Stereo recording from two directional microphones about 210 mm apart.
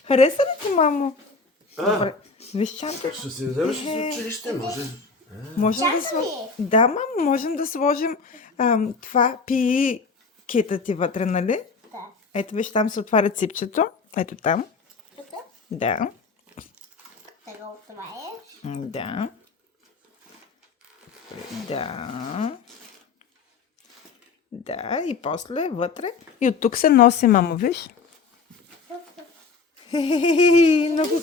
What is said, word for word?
Рисувати, мамо? Добре. Віщанки. Що си вземеш з училище? Може. Можем да сложим. Да, мамо, можем да сложим ам, това пи кита ти вътре, нали? Да. Ето виж, там се отваря ципчето. Ето там. Тук? Да. Да го отваряш? Да. Да. Да, и после вътре. И от тук се носи, мамо, виж. Хе-хе-хе, много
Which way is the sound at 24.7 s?
30° left (ahead or behind).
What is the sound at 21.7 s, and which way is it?
Speech, 30° left (ahead or behind).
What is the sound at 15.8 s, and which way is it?
Speech, 40° left (ahead or behind).